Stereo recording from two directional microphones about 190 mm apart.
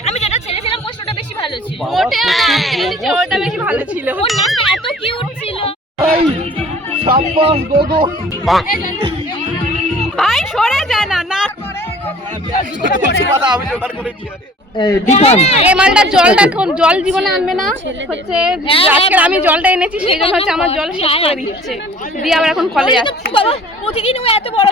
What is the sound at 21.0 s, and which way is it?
A woman's voice, 30° left (ahead or behind).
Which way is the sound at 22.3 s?
Centre (ahead or behind).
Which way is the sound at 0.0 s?
35° left (ahead or behind).